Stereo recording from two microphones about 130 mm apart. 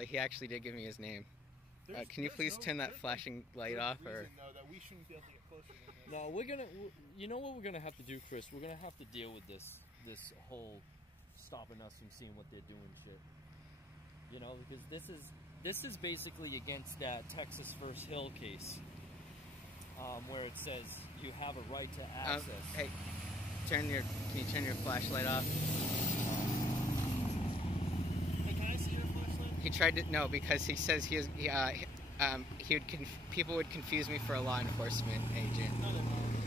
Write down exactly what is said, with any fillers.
He actually did give me his name. Uh, can you please no, turn that flashing light off? Or reason, though, that we shouldn't be able to get closer than this. No, we're gonna. You know what we're gonna have to do, Chris? We're gonna have to deal with this. This whole stopping us from seeing what they're doing, shit. You know, because this is this is basically against that Texas First Hill case, um, where it says you have a right to access. Um, hey, turn your. Can you turn your flashlight off? He tried to no because he says he is uh, um, he would conf people would confuse me for a law enforcement agent.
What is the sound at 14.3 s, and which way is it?
Speech, 35° left (ahead or behind).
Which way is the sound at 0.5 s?
5° left (ahead or behind).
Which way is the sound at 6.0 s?
70° left (ahead or behind).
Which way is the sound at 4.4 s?
70° right (ahead or behind).